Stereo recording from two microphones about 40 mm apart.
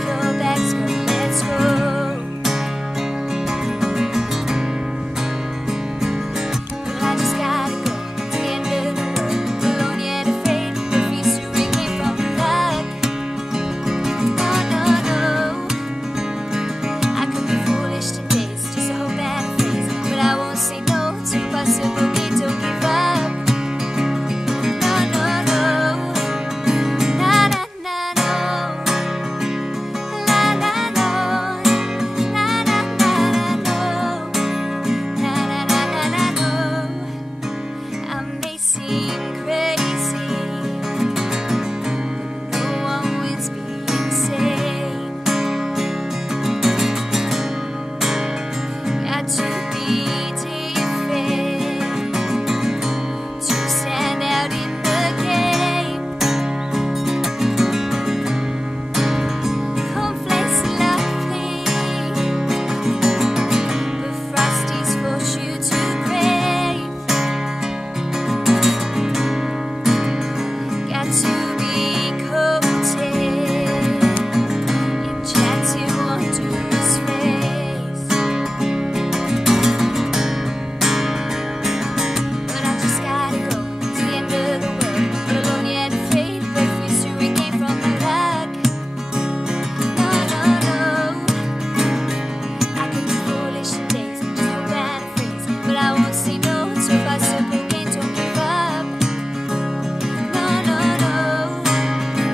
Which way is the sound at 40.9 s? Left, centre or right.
Centre.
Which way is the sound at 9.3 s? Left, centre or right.
Centre.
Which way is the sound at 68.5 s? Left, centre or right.
Centre.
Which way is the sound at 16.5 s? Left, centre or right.
Centre.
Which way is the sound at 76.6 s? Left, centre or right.
Centre.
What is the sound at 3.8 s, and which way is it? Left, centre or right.
Music, centre.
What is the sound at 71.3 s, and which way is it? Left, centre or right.
Music, centre.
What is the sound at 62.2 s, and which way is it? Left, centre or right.
Music, centre.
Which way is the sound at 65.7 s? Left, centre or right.
Centre.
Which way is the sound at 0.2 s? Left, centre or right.
Centre.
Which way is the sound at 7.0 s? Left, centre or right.
Centre.